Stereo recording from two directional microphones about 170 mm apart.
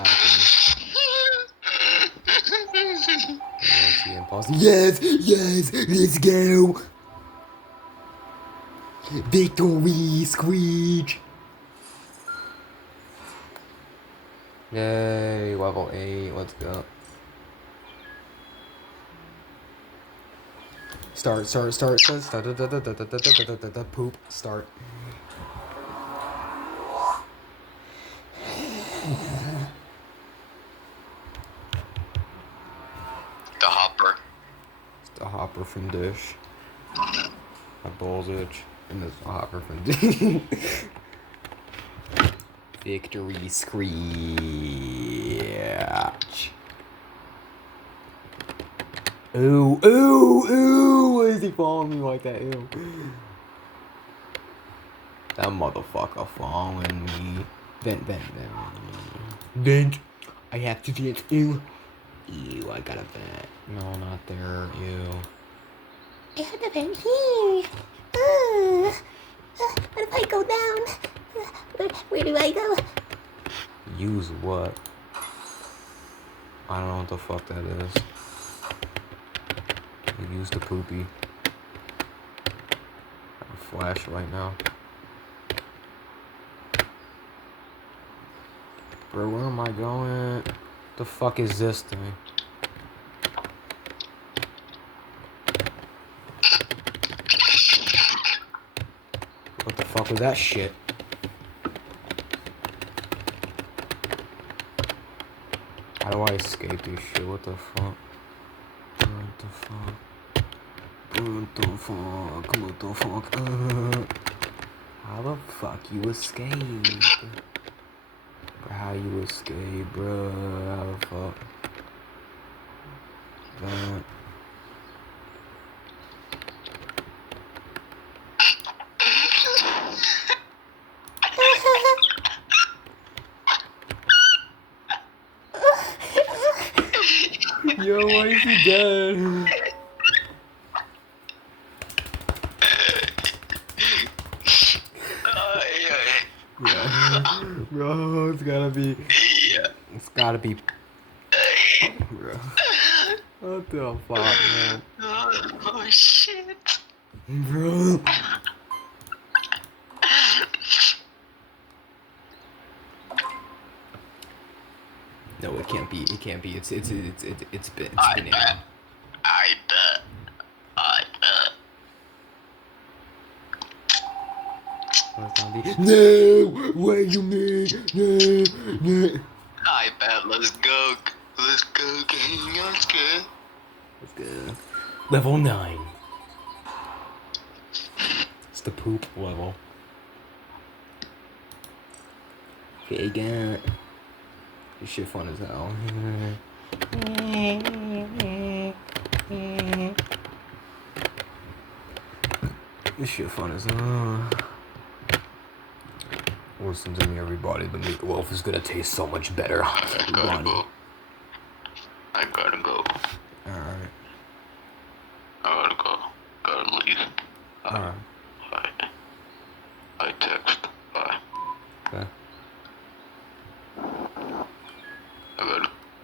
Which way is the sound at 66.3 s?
45° left (ahead or behind).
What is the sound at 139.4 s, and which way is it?
Music, 45° left (ahead or behind).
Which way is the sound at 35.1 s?
20° left (ahead or behind).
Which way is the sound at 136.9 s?
45° left (ahead or behind).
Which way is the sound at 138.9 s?
30° left (ahead or behind).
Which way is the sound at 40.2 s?
35° left (ahead or behind).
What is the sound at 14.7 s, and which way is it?
Speech, 25° left (ahead or behind).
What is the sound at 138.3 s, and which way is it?
Speech, 45° left (ahead or behind).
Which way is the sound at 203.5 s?
10° left (ahead or behind).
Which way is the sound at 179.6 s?
45° left (ahead or behind).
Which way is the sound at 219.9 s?
45° left (ahead or behind).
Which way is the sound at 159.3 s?
45° left (ahead or behind).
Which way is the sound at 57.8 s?
40° left (ahead or behind).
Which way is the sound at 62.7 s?
45° left (ahead or behind).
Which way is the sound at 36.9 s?
50° left (ahead or behind).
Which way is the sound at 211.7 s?
45° left (ahead or behind).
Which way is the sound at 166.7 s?
25° left (ahead or behind).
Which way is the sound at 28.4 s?
35° left (ahead or behind).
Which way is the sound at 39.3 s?
10° left (ahead or behind).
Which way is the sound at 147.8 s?
5° left (ahead or behind).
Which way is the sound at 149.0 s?
45° left (ahead or behind).